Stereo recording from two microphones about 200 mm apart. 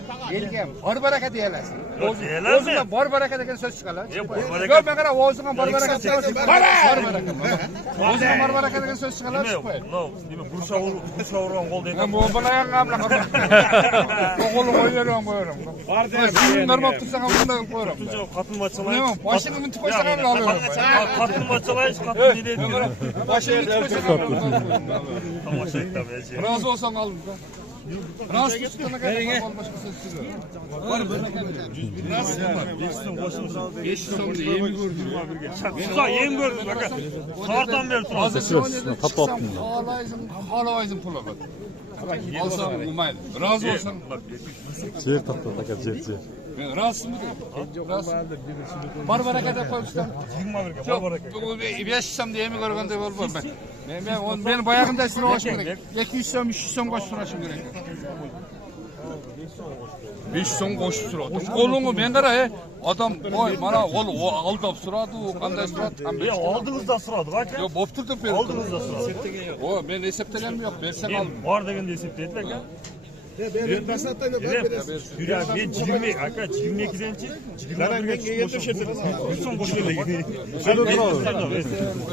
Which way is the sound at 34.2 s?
45° right (ahead or behind).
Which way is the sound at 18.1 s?
10° left (ahead or behind).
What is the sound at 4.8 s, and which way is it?
Speech, 10° right (ahead or behind).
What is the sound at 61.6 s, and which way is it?
A man's voice, 5° right (ahead or behind).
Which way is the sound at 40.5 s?
20° right (ahead or behind).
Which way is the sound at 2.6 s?
10° right (ahead or behind).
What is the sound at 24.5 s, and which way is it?
A man's voice, 55° right (ahead or behind).